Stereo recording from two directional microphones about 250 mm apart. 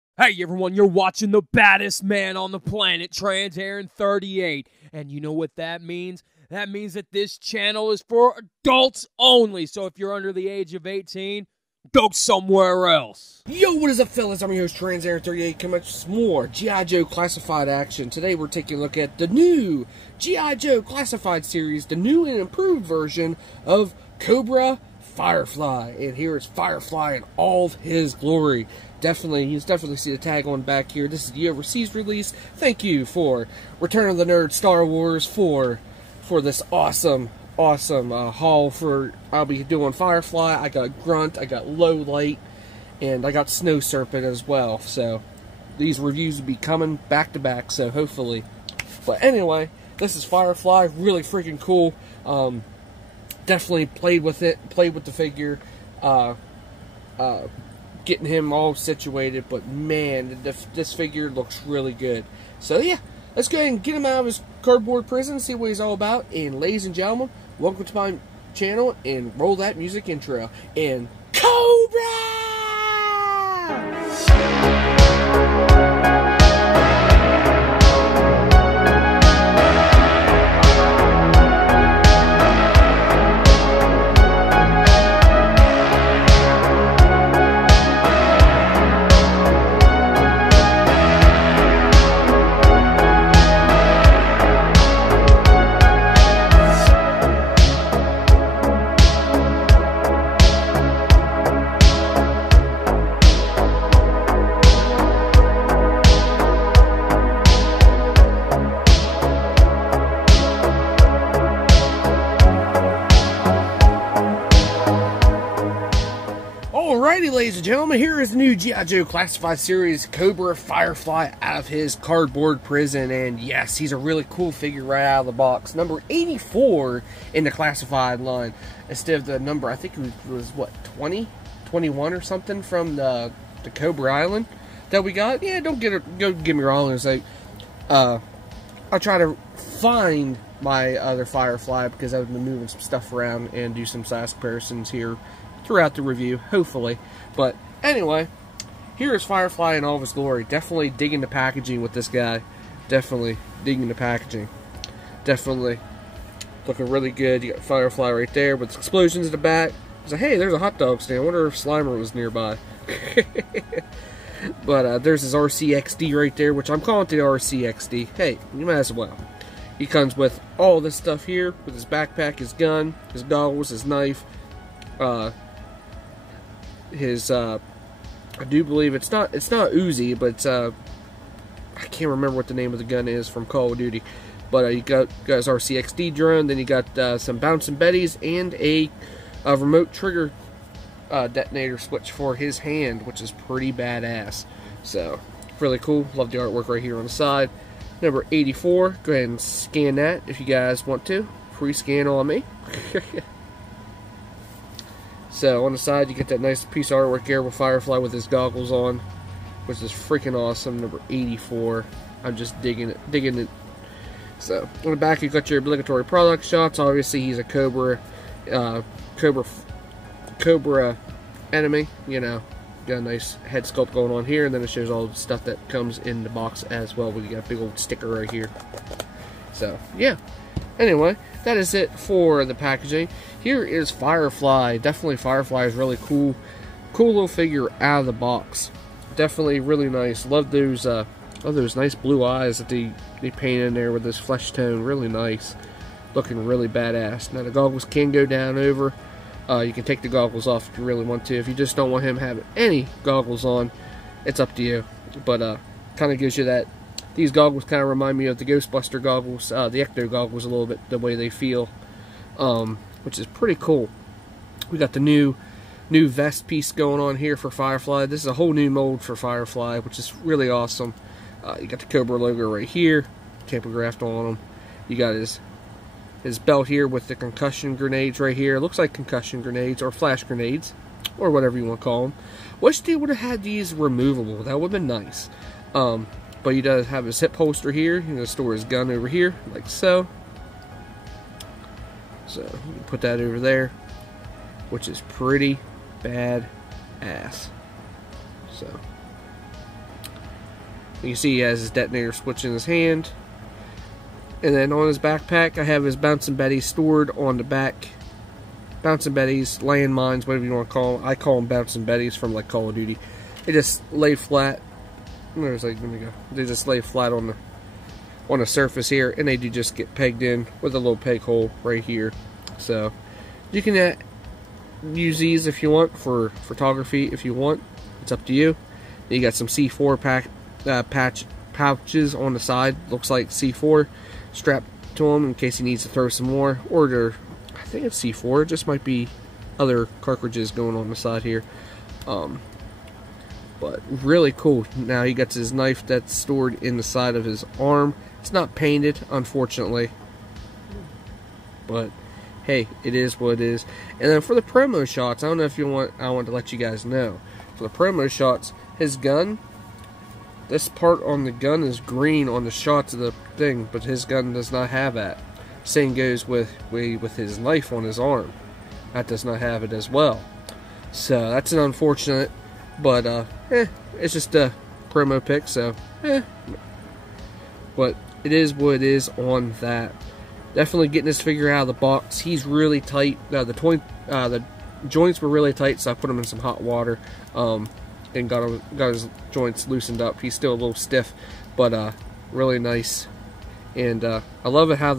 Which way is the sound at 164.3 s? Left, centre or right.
Centre.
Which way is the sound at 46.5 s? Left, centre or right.
Centre.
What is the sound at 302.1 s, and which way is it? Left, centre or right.
Speech, centre.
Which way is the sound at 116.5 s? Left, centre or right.
Centre.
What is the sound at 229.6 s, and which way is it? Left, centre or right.
Speech, centre.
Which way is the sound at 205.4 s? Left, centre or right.
Centre.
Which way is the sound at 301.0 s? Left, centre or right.
Centre.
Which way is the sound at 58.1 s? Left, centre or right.
Right.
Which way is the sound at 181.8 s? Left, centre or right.
Centre.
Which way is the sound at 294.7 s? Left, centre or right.
Centre.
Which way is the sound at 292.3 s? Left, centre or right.
Centre.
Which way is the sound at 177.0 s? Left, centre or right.
Centre.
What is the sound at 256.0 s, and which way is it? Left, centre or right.
Speech, centre.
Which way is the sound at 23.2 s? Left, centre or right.
Centre.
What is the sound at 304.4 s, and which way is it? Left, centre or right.
Speech, centre.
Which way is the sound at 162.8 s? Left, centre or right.
Centre.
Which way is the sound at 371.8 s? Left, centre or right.
Centre.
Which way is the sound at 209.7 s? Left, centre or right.
Centre.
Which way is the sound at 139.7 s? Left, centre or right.
Centre.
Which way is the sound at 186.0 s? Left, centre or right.
Centre.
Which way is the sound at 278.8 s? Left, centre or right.
Centre.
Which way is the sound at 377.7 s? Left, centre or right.
Centre.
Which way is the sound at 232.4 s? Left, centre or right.
Centre.